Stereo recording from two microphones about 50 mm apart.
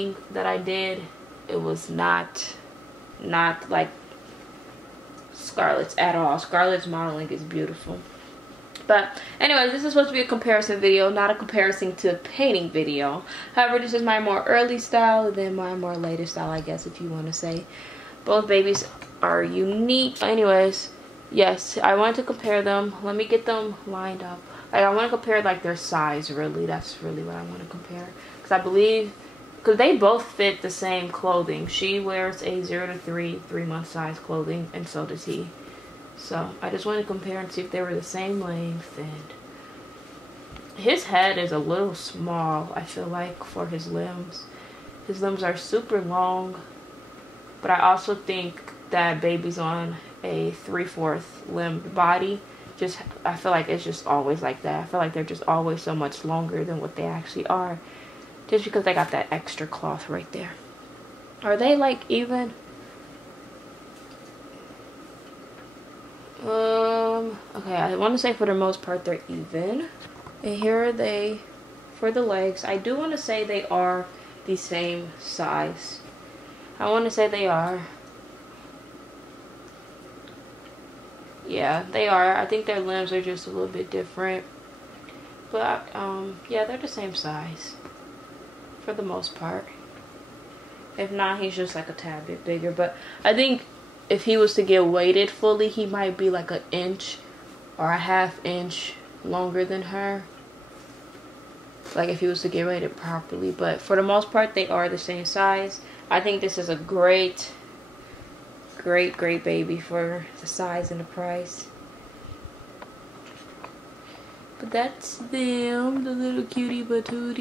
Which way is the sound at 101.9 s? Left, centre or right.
Centre.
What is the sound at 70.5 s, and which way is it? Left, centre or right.
A woman's voice, centre.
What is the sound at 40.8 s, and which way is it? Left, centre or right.
Speech, centre.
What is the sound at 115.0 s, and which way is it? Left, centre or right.
Speech, centre.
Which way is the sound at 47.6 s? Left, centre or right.
Centre.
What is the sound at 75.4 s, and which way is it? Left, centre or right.
A woman's voice, right.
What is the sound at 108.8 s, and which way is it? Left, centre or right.
Speech, right.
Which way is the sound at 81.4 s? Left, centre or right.
Centre.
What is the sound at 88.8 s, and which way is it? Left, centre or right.
A woman's voice, centre.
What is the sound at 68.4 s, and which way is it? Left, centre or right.
Speech, centre.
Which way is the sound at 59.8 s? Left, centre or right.
Centre.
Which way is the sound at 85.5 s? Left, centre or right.
Centre.